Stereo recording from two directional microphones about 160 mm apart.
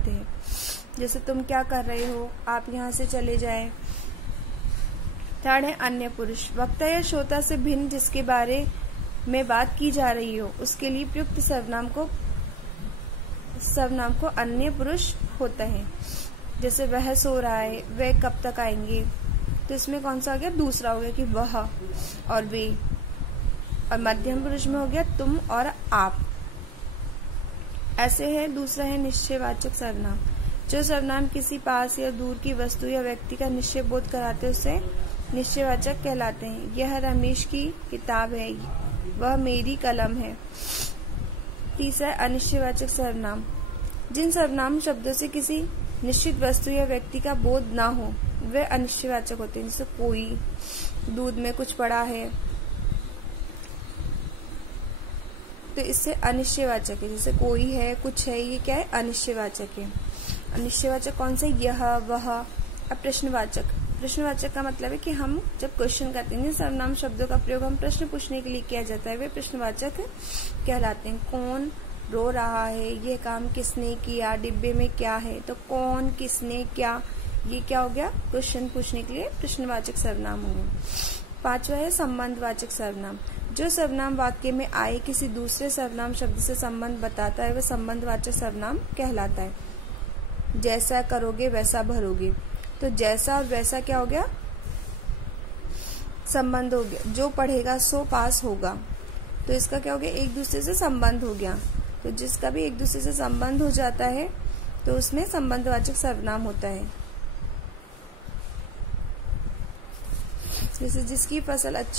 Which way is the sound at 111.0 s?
15° right (ahead or behind).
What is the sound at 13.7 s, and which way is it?
A woman's voice, 10° right (ahead or behind).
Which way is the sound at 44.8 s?
10° right (ahead or behind).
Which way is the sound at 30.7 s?
10° right (ahead or behind).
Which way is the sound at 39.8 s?
10° right (ahead or behind).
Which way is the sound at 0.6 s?
Centre (ahead or behind).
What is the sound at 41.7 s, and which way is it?
A woman's voice, 10° right (ahead or behind).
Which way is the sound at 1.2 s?
10° right (ahead or behind).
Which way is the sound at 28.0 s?
10° right (ahead or behind).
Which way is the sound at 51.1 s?
15° right (ahead or behind).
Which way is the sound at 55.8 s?
15° right (ahead or behind).